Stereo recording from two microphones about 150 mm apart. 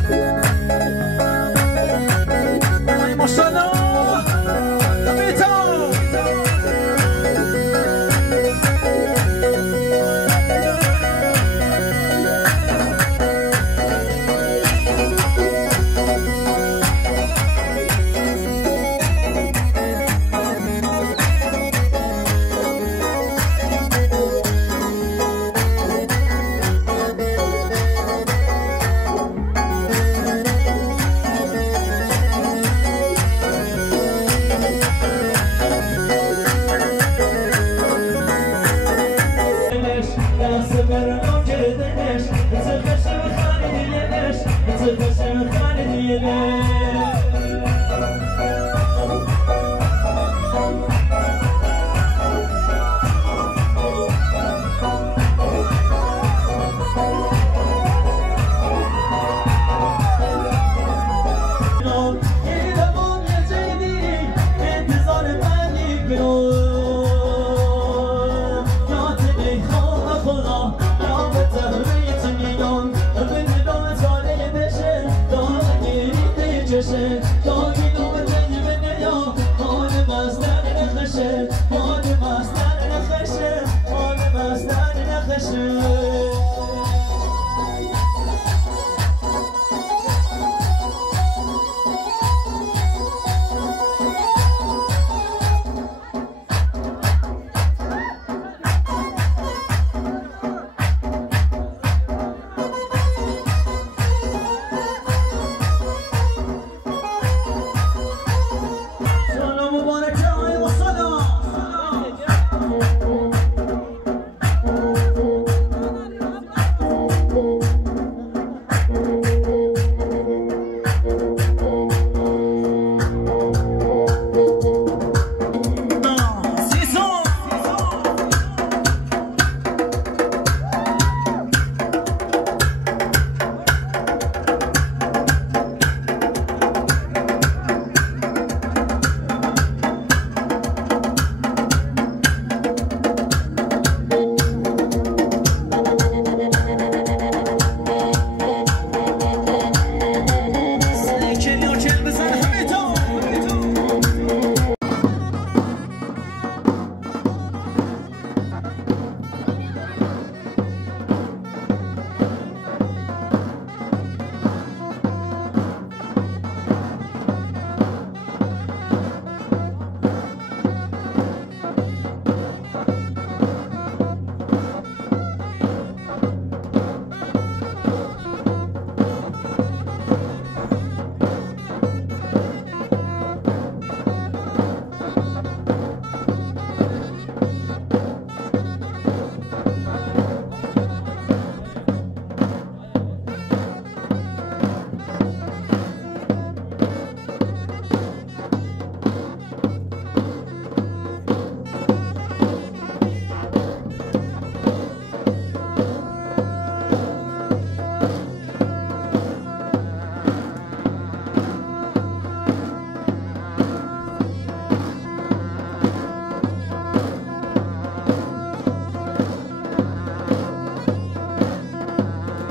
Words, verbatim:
Emocionó. Capito.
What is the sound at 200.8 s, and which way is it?
Music, 40° right (ahead or behind).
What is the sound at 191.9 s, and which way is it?
Music, 40° right (ahead or behind).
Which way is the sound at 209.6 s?
35° right (ahead or behind).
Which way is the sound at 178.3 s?
40° right (ahead or behind).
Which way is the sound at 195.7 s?
35° right (ahead or behind).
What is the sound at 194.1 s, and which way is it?
Music, 35° right (ahead or behind).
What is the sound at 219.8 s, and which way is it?
Music, 35° right (ahead or behind).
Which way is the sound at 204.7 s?
40° right (ahead or behind).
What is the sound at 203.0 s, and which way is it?
Music, 40° right (ahead or behind).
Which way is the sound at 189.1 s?
40° right (ahead or behind).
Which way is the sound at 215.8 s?
35° right (ahead or behind).